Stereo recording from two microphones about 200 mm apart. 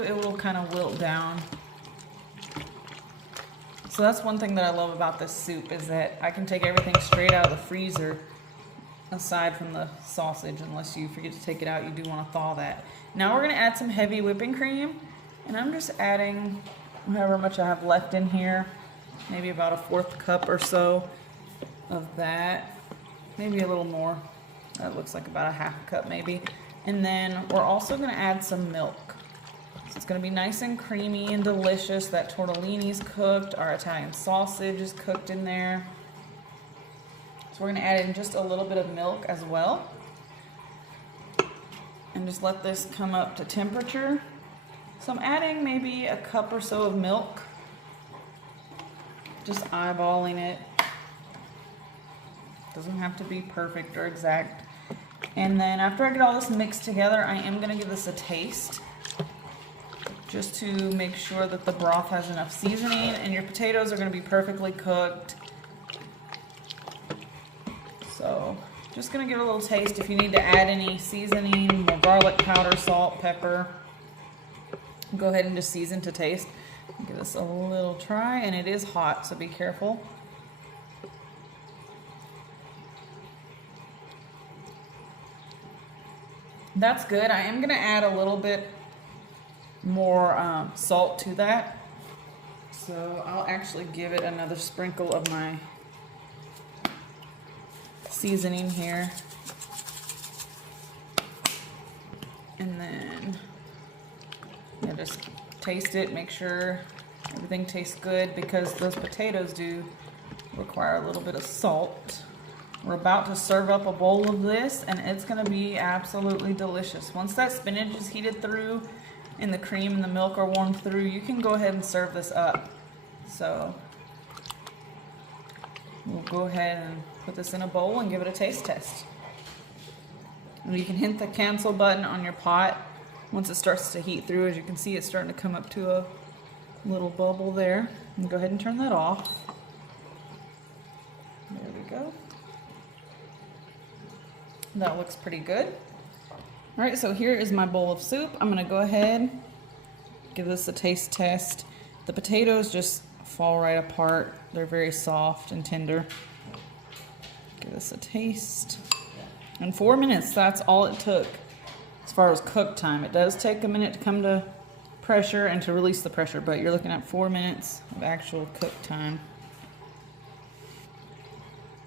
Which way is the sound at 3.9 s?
60° right (ahead or behind).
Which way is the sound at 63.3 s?
65° right (ahead or behind).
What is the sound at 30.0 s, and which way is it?
Speech, 60° right (ahead or behind).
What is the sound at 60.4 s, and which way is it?
Speech, 65° right (ahead or behind).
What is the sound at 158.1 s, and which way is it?
Speech, 55° right (ahead or behind).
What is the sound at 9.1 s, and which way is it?
A woman's voice, 55° right (ahead or behind).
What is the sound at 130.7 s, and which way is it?
Speech, 50° right (ahead or behind).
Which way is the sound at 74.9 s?
55° right (ahead or behind).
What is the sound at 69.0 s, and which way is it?
Speech, 65° right (ahead or behind).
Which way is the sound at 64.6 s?
65° right (ahead or behind).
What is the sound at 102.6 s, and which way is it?
Speech, 60° right (ahead or behind).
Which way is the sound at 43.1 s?
70° right (ahead or behind).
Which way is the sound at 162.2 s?
45° right (ahead or behind).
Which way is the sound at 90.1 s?
50° right (ahead or behind).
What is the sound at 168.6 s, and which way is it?
Speech, 50° right (ahead or behind).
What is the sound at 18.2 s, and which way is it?
Speech, 70° right (ahead or behind).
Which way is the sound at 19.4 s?
55° right (ahead or behind).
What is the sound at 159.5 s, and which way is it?
Speech, 50° right (ahead or behind).